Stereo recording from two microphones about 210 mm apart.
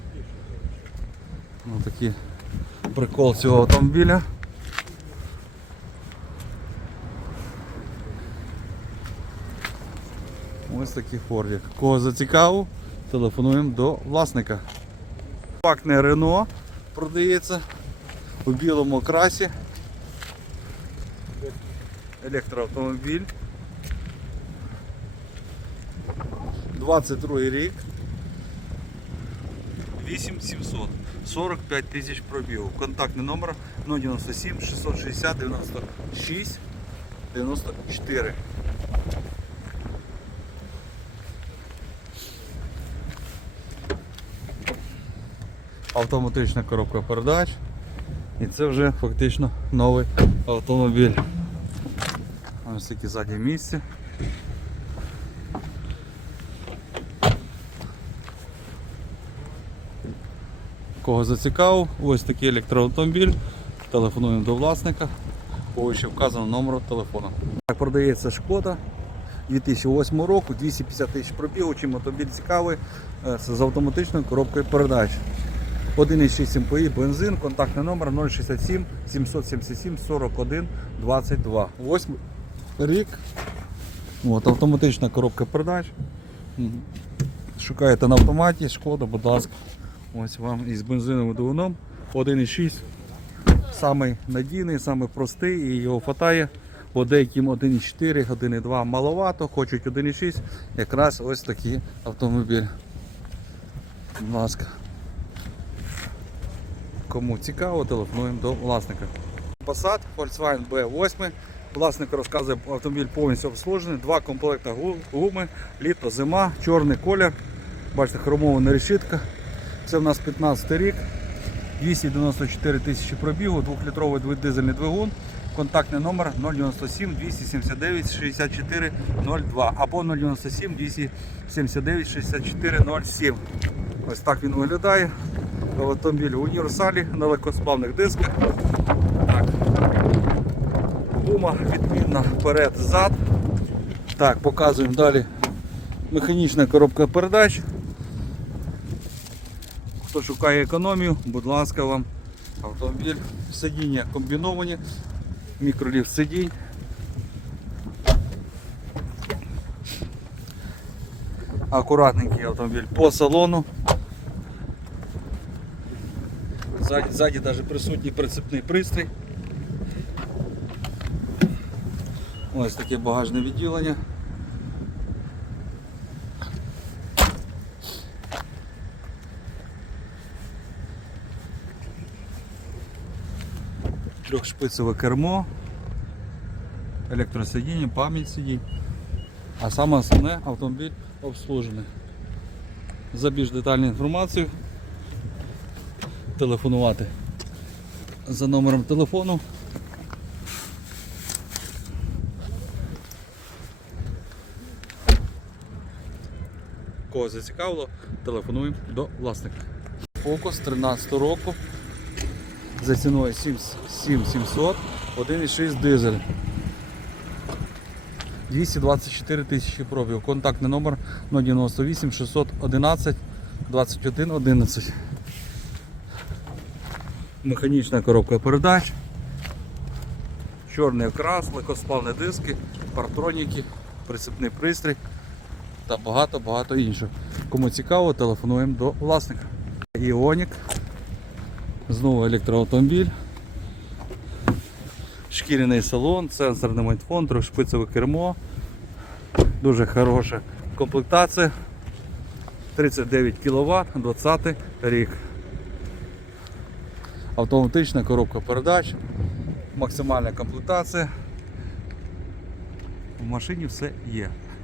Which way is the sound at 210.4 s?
20° right (ahead or behind).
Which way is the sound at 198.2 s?
45° right (ahead or behind).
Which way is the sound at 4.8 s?
5° right (ahead or behind).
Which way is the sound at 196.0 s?
30° right (ahead or behind).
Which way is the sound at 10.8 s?
15° right (ahead or behind).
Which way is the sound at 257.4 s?
20° right (ahead or behind).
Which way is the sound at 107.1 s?
15° right (ahead or behind).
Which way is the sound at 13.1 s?
30° right (ahead or behind).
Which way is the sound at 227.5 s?
10° right (ahead or behind).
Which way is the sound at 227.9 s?
25° right (ahead or behind).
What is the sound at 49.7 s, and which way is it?
Speech, 20° right (ahead or behind).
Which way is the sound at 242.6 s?
25° right (ahead or behind).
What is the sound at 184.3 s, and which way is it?
Speech, 25° right (ahead or behind).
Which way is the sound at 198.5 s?
45° right (ahead or behind).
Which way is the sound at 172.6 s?
25° right (ahead or behind).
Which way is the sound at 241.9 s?
20° right (ahead or behind).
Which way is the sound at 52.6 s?
20° right (ahead or behind).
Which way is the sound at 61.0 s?
20° right (ahead or behind).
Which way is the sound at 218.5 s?
15° right (ahead or behind).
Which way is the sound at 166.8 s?
45° right (ahead or behind).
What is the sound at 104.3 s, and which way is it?
Speech, 15° right (ahead or behind).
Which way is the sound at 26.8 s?
20° right (ahead or behind).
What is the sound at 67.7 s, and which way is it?
Speech, 10° right (ahead or behind).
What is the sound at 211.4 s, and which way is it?
Vehicle, 60° right (ahead or behind).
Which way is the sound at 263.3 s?
10° right (ahead or behind).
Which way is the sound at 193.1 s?
25° right (ahead or behind).